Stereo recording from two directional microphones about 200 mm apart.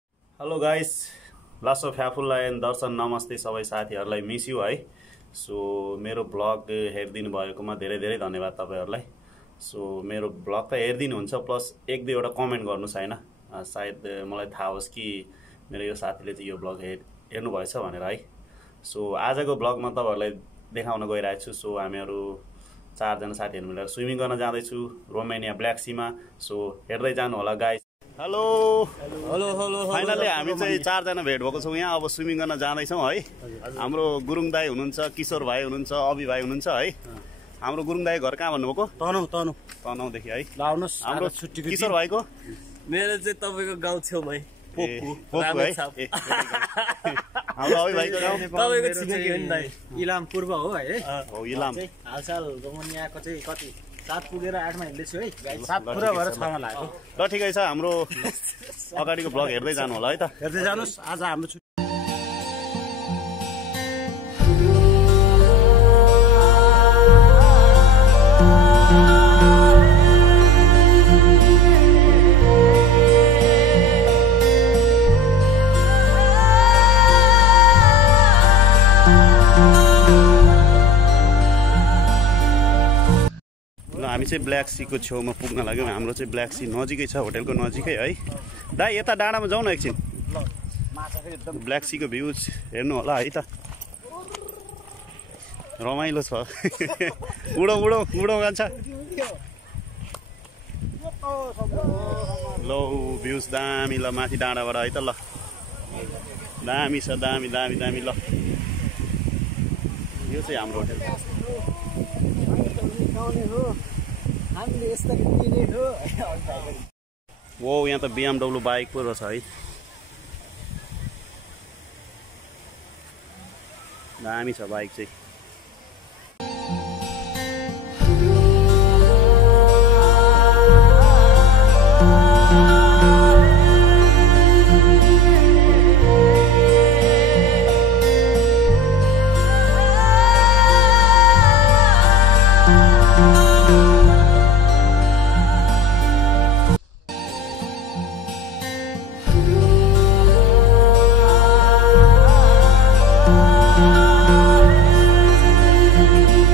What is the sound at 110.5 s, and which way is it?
Speech, centre (ahead or behind).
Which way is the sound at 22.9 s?
Centre (ahead or behind).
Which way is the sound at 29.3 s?
20° right (ahead or behind).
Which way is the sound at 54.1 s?
20° right (ahead or behind).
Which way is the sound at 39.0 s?
5° right (ahead or behind).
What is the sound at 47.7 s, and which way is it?
Speech, 5° left (ahead or behind).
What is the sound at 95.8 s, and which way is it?
Speech, 5° left (ahead or behind).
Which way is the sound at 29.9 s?
5° left (ahead or behind).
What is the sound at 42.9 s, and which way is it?
A man's voice, 15° right (ahead or behind).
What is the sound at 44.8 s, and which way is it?
Speech, 5° left (ahead or behind).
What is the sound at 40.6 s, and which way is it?
A man's voice, 10° right (ahead or behind).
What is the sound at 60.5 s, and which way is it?
Speech, 5° right (ahead or behind).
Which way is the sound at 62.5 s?
Centre (ahead or behind).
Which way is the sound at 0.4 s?
Centre (ahead or behind).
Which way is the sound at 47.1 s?
15° right (ahead or behind).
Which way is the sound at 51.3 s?
5° left (ahead or behind).